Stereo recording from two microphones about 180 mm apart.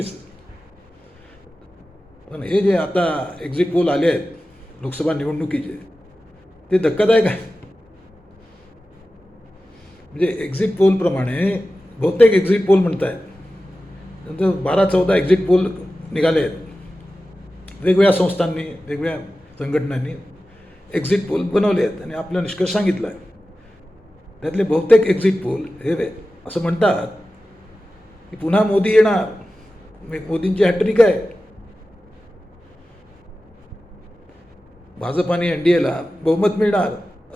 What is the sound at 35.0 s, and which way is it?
A man's voice, 5° left (ahead or behind).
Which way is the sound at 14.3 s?
10° left (ahead or behind).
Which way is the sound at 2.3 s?
5° left (ahead or behind).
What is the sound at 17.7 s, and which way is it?
A man's voice, 10° left (ahead or behind).